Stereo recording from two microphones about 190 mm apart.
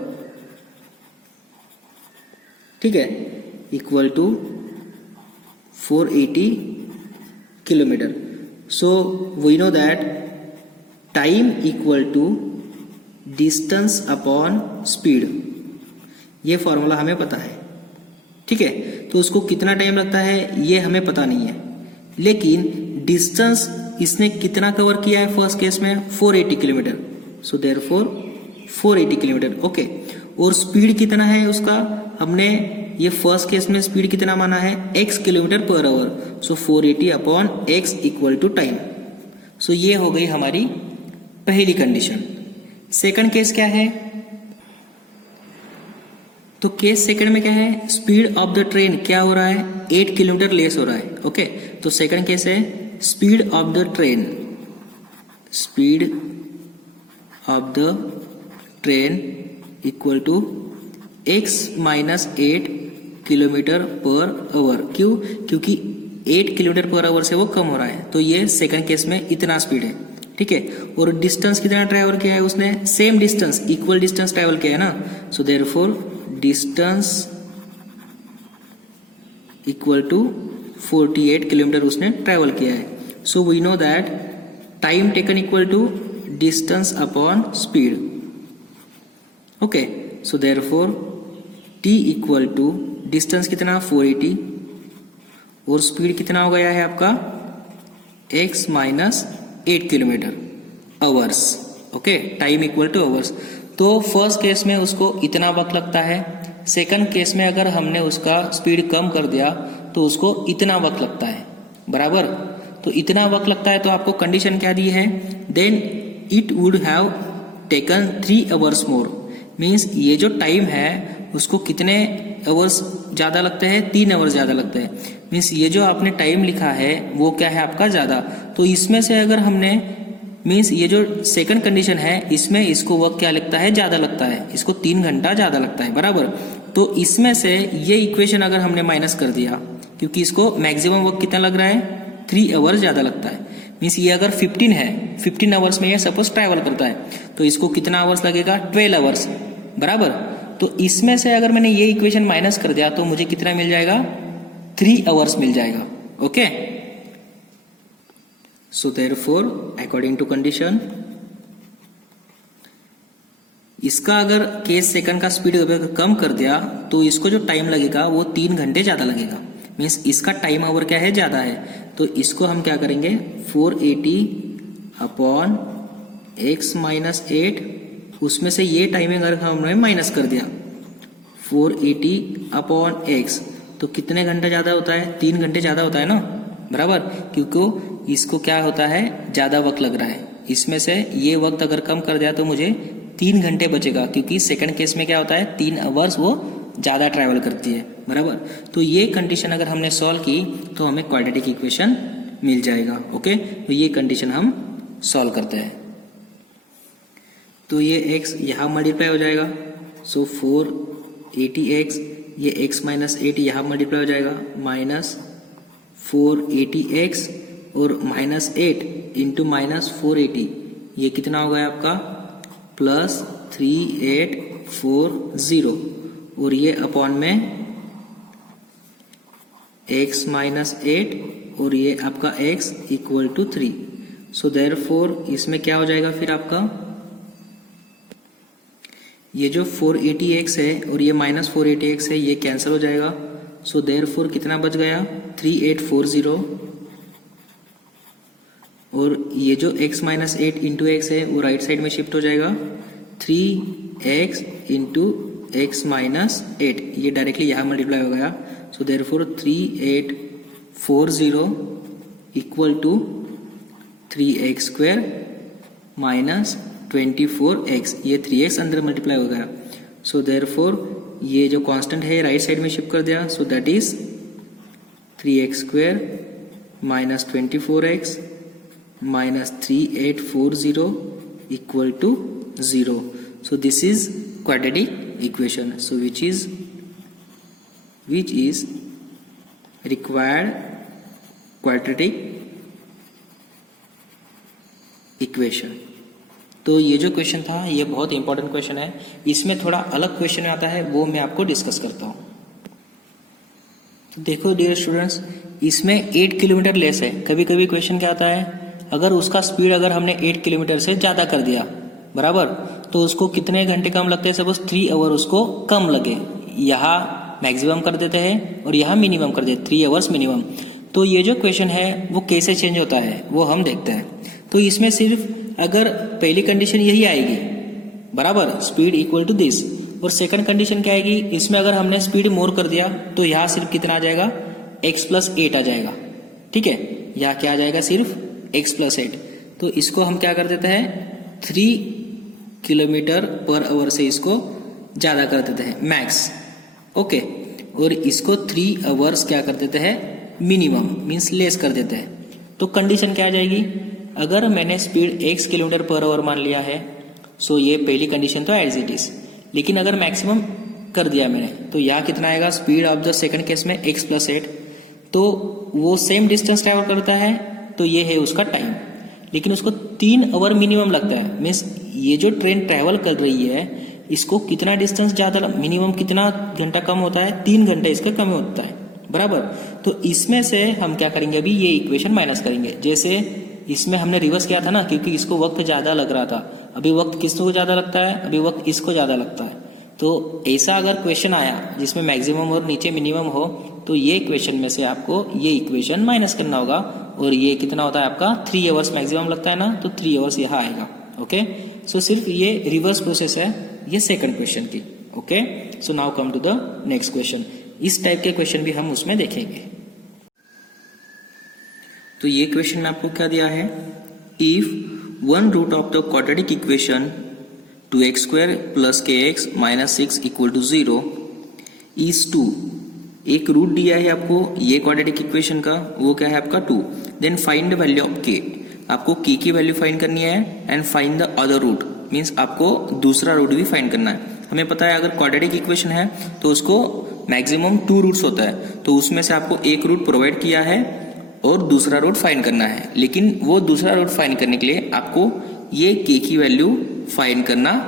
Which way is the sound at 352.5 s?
35° left (ahead or behind).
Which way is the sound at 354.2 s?
35° left (ahead or behind).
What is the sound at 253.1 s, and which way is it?
A man's voice, 90° left.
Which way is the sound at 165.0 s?
65° left (ahead or behind).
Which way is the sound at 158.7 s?
55° left (ahead or behind).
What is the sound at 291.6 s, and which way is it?
A man's voice, 75° left (ahead or behind).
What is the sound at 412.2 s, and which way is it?
Speech, 65° left (ahead or behind).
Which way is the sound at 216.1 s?
75° left (ahead or behind).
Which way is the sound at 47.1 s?
65° left (ahead or behind).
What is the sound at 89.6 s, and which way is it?
Speech, 70° left (ahead or behind).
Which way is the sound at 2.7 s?
70° left (ahead or behind).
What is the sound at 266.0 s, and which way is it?
Speech, 80° left.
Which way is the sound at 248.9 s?
80° left.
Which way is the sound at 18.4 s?
70° left (ahead or behind).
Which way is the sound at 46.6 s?
60° left (ahead or behind).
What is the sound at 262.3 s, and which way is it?
Speech, 85° left.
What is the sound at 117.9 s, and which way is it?
A man's voice, 65° left (ahead or behind).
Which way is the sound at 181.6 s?
75° left (ahead or behind).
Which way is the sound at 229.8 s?
85° left.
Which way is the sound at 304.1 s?
40° left (ahead or behind).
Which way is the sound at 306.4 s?
45° left (ahead or behind).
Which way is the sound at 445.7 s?
70° left (ahead or behind).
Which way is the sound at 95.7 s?
70° left (ahead or behind).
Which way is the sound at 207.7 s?
75° left (ahead or behind).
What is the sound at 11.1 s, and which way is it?
A man's voice, 80° left.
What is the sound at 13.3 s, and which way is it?
Speech, 80° left.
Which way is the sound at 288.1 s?
75° left (ahead or behind).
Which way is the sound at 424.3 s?
70° left (ahead or behind).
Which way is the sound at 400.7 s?
40° left (ahead or behind).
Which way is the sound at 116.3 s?
70° left (ahead or behind).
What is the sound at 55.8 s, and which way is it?
Speech, 70° left (ahead or behind).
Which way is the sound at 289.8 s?
70° left (ahead or behind).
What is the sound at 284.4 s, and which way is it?
A man's voice, 60° left (ahead or behind).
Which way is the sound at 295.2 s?
80° left.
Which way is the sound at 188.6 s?
50° left (ahead or behind).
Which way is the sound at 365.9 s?
45° left (ahead or behind).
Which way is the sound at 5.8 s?
80° left.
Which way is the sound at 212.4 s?
90° left.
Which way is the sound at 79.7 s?
75° left (ahead or behind).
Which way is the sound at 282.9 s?
75° left (ahead or behind).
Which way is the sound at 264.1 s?
85° left.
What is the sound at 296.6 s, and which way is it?
A man's voice, 75° left (ahead or behind).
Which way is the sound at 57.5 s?
80° left.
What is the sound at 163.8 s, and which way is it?
Speech, 65° left (ahead or behind).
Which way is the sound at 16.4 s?
80° left.